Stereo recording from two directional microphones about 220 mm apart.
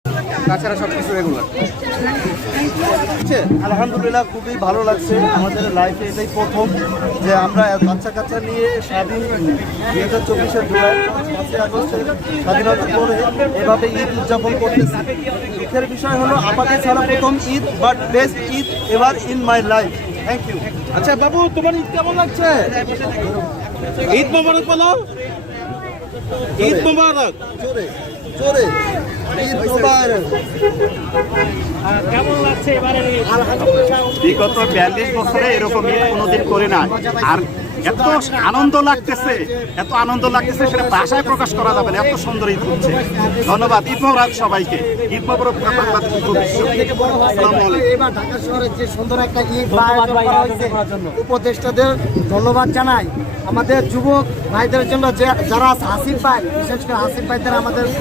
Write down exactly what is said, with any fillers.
তাছাড়া সব কিছু রেগুলার। আলহামদুলিল্লাহ খুবই ভালো লাগছে। আমাদের লাইফে এটাই প্রথম যে আমরা বাচ্চা কাচ্চা নিয়ে স্বাধীন দুই হাজার চব্বিশের জুলাই পাঁচই আগস্টের স্বাধীনতা করে এভাবে ঈদ উদযাপন করতেছি। দুঃখের বিষয় হলো আমাদের ছাড়া প্রথম Eid, but best Eid ever in my life. Thank you. আচ্ছা বাবু, তোমার ঈদ কেমন লাগছে? ঈদ মোবারক বলো। ঈদ মোবারক। জোরে জোরে ঈদ মোবারক। কেমন লাগছে এবারে? বিগত বিয়াল্লিশ বছরে এরকম ঈদ কোনোদিন করে না। আর এত আনন্দ লাগতেছে, এত আনন্দ লাগতেছে সেটা ভাষায় প্রকাশ করা যাবে না। এত সুন্দর ঈদ হচ্ছে। ধন্যবাদ। ঈদ মোবারক সবাইকে। ঈদ মোবারক বাংলাদেশ। এবার ঢাকা শহরে যে সুন্দর একটা ঈদ উপদেষ্টাদের ধন্যবাদ জানাই। আমাদের যুবক ভাইদের জন্য যে যারা আসিফ ভাই, বিশেষ করে আসিফ ভাইদের আমাদের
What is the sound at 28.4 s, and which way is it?
Speech, 20° right (ahead or behind).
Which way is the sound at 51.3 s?
Centre (ahead or behind).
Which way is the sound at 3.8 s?
Centre (ahead or behind).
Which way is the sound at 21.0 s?
45° right (ahead or behind).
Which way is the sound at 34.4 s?
5° left (ahead or behind).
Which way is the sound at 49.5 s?
10° left (ahead or behind).